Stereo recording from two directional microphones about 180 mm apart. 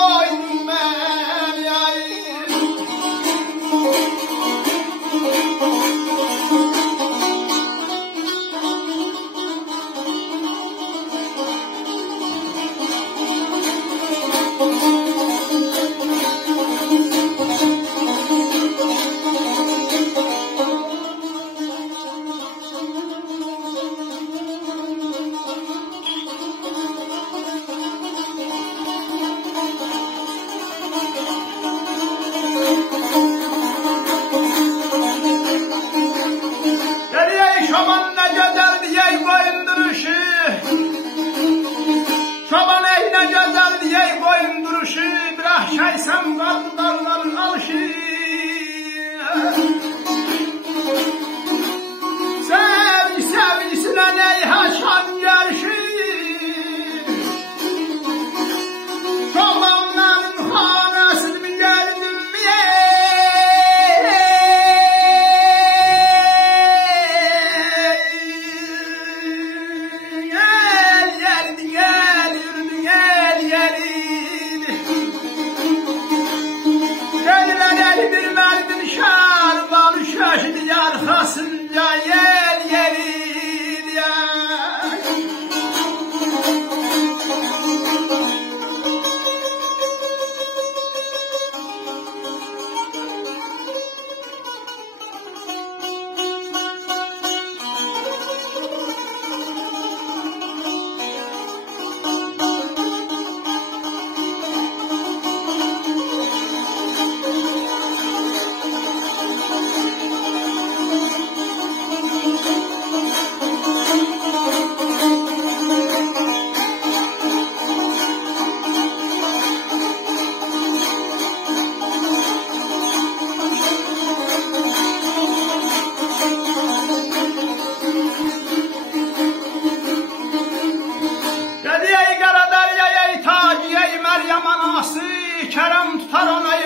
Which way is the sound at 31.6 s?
15° right (ahead or behind).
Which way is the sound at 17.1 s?
25° right (ahead or behind).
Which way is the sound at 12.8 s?
25° right (ahead or behind).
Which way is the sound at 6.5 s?
25° right (ahead or behind).